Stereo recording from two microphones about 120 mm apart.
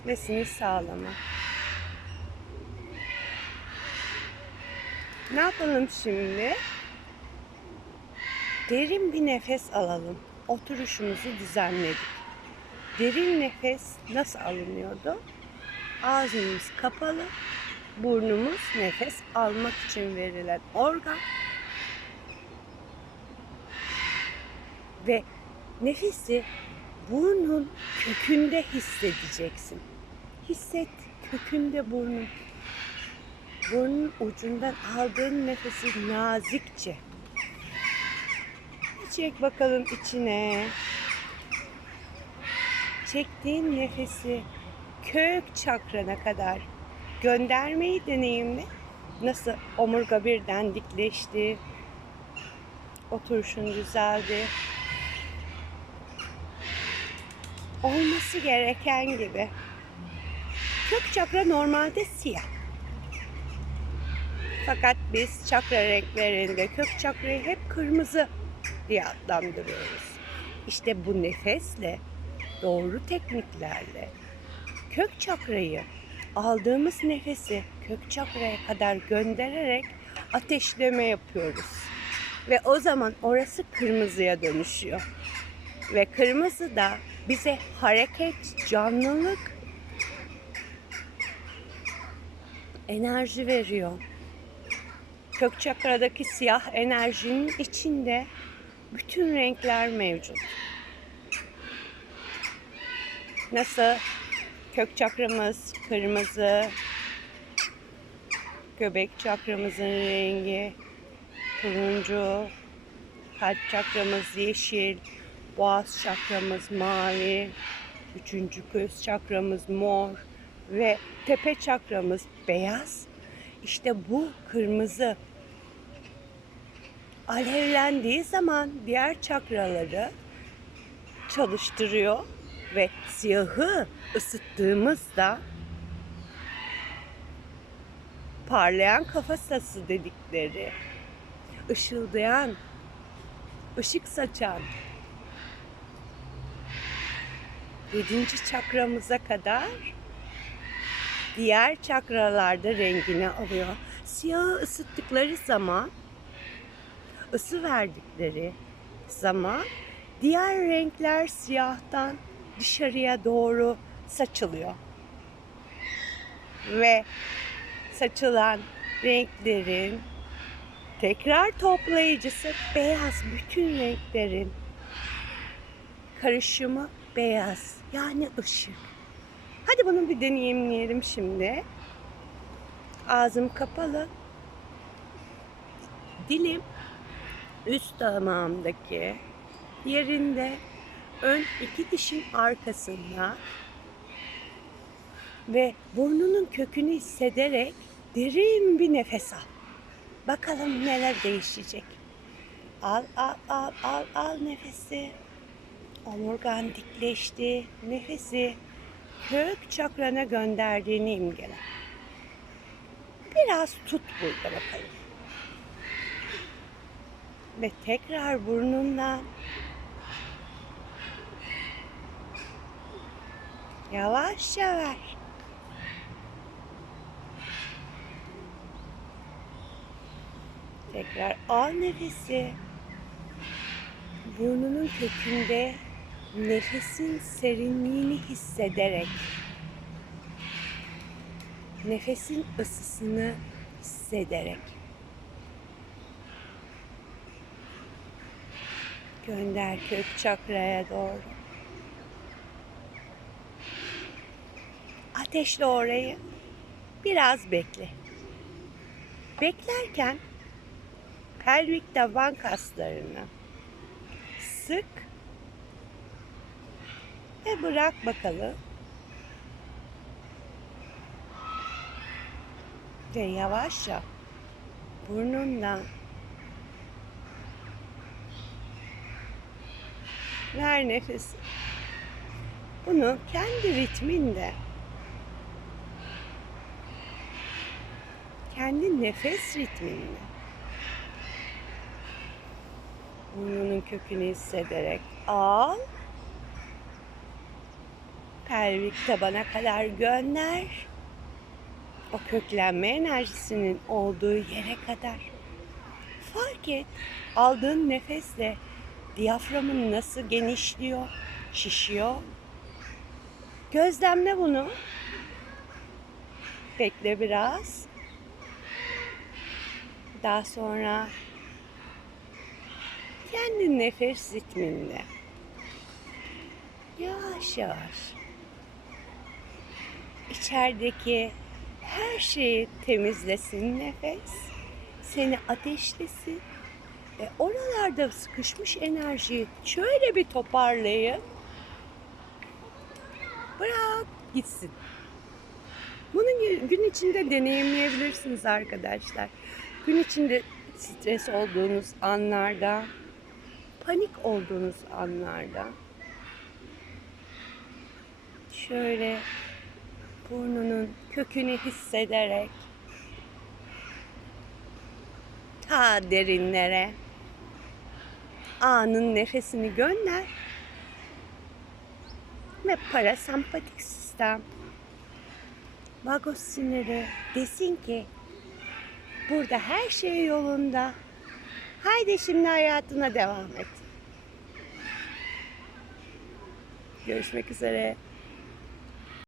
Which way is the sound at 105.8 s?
80° right.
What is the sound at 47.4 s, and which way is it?
Speech, 90° right.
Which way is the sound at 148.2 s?
20° left (ahead or behind).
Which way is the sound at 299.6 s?
75° right (ahead or behind).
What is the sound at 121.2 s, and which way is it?
Speech, 15° left (ahead or behind).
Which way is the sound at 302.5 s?
90° right.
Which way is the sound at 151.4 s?
20° left (ahead or behind).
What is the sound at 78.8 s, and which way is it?
Speech, 90° right.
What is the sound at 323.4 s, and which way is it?
Speech, 75° right (ahead or behind).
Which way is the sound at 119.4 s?
15° left (ahead or behind).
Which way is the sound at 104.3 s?
25° left (ahead or behind).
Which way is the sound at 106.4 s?
90° right.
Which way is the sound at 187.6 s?
25° left (ahead or behind).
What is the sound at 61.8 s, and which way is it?
Speech, 90° right.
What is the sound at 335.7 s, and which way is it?
Speech, 20° left (ahead or behind).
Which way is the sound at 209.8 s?
80° right.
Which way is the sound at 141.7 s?
20° left (ahead or behind).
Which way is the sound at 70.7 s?
20° left (ahead or behind).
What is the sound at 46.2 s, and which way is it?
Speech, 75° right (ahead or behind).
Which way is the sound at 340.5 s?
85° right.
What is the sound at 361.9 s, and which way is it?
Speech, 80° right.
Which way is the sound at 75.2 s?
25° left (ahead or behind).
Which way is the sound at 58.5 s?
80° right.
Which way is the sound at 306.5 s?
90° right.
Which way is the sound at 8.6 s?
20° left (ahead or behind).